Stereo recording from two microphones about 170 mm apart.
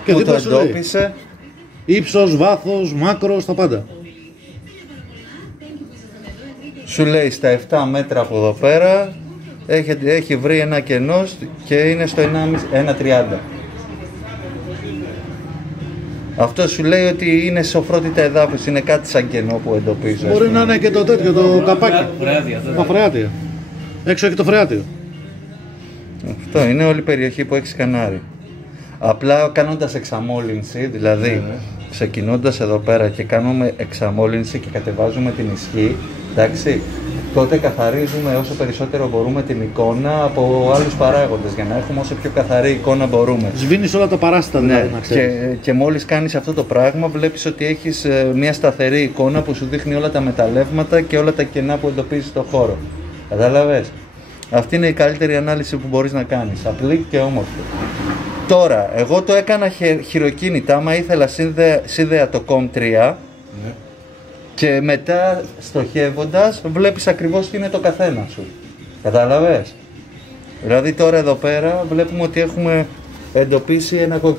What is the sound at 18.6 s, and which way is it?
A man's voice, 10° left (ahead or behind).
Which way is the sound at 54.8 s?
5° left (ahead or behind).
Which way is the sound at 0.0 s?
5° left (ahead or behind).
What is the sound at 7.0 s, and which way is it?
A man's voice, 15° left (ahead or behind).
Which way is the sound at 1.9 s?
5° right (ahead or behind).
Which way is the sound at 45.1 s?
5° left (ahead or behind).